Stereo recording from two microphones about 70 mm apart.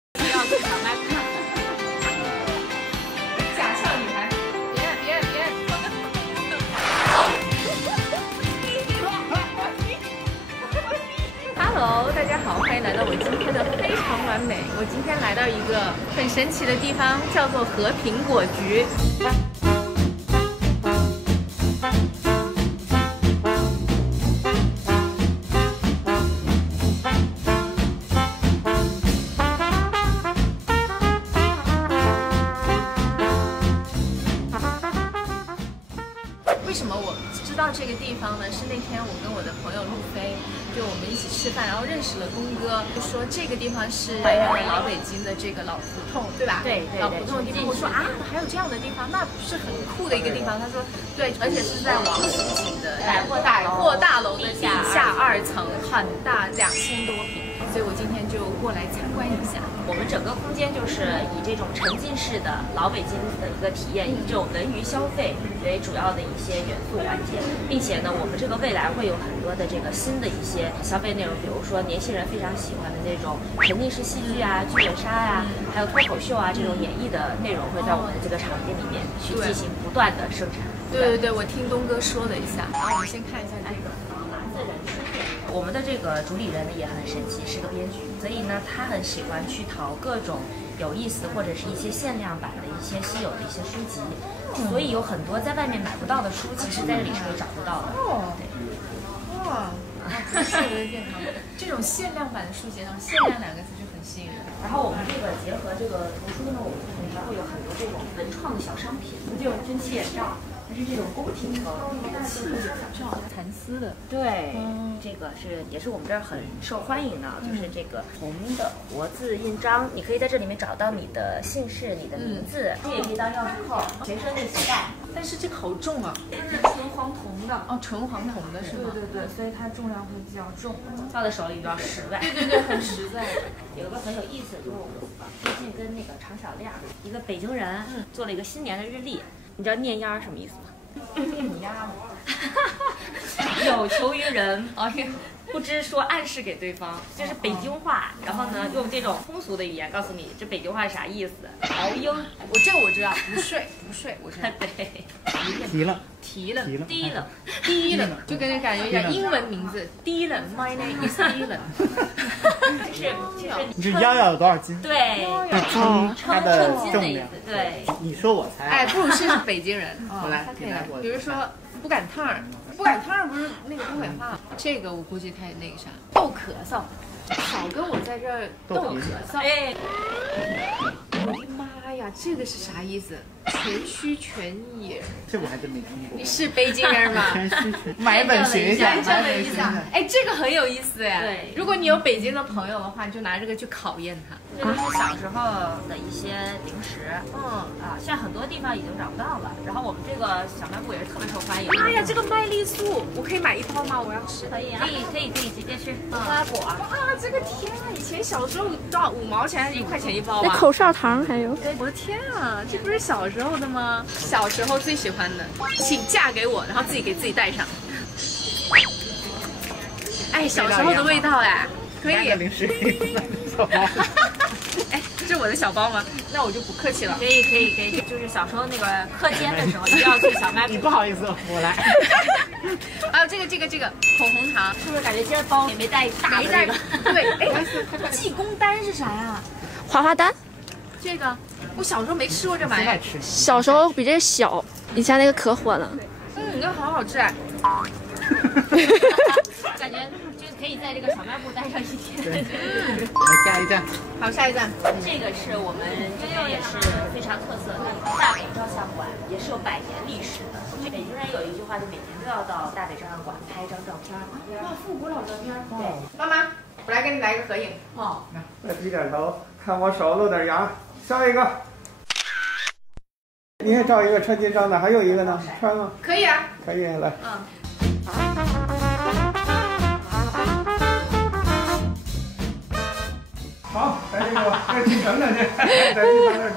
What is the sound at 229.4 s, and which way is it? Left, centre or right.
Speech, centre.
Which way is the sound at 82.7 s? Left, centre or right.
Centre.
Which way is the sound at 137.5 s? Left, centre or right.
Centre.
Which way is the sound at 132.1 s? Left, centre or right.
Centre.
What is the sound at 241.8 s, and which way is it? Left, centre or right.
A woman's voice, centre.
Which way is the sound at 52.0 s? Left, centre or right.
Centre.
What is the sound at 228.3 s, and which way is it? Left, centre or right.
A woman's voice, centre.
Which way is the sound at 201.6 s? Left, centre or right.
Centre.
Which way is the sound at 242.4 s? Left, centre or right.
Centre.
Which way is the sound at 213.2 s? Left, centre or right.
Right.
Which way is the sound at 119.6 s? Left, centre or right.
Right.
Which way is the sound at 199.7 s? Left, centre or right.
Centre.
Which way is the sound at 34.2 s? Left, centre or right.
Centre.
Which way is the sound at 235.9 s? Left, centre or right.
Centre.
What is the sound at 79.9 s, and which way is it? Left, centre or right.
A woman's voice, centre.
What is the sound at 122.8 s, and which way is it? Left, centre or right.
Speech, centre.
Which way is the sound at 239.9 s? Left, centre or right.
Centre.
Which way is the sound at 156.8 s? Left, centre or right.
Centre.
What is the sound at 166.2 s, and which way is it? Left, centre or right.
Speech, right.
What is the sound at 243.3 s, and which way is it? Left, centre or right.
A woman's voice, centre.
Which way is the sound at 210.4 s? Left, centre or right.
Right.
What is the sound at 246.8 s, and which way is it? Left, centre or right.
Speech, centre.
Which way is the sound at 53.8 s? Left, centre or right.
Centre.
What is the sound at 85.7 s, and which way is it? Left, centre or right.
A woman's voice, centre.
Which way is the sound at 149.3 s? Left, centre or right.
Centre.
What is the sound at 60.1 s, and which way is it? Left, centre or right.
Speech, centre.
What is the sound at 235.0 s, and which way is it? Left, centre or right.
Speech, right.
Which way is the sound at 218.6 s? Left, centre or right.
Centre.